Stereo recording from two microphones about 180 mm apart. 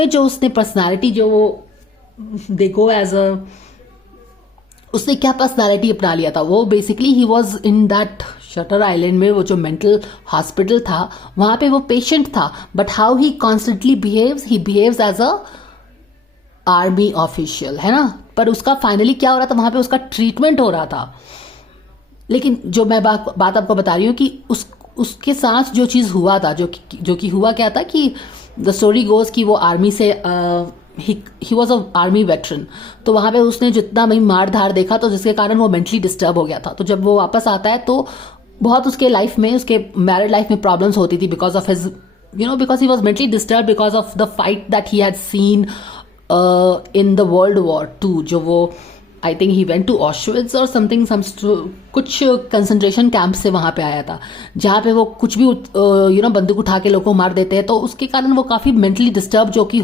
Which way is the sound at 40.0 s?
30° left (ahead or behind).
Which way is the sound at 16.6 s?
20° left (ahead or behind).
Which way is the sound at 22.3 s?
25° left (ahead or behind).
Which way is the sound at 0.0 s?
30° left (ahead or behind).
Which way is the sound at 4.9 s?
25° left (ahead or behind).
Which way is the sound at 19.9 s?
25° left (ahead or behind).